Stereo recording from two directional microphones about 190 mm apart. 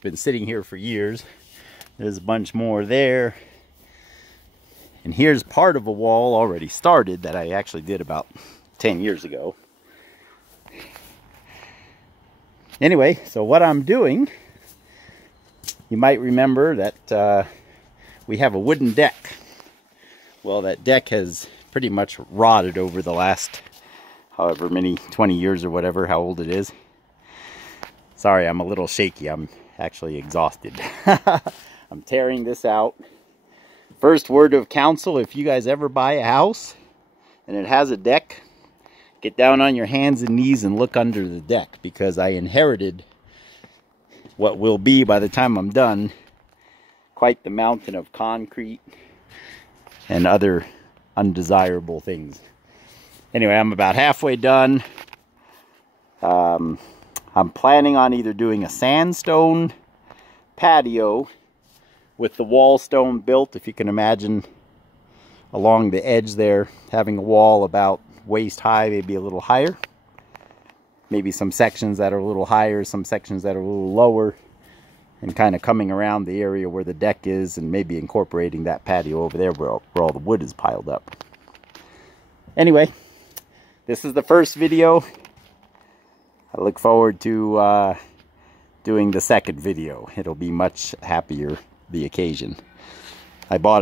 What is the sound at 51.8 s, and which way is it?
Speech, 20° right (ahead or behind).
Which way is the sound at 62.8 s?
15° left (ahead or behind).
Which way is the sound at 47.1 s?
25° left (ahead or behind).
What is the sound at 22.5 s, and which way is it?
Speech, 5° left (ahead or behind).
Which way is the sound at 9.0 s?
15° right (ahead or behind).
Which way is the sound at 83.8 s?
10° right (ahead or behind).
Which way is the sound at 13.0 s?
20° right (ahead or behind).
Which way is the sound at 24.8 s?
10° left (ahead or behind).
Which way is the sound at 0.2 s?
10° left (ahead or behind).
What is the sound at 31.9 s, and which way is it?
Speech, 25° right (ahead or behind).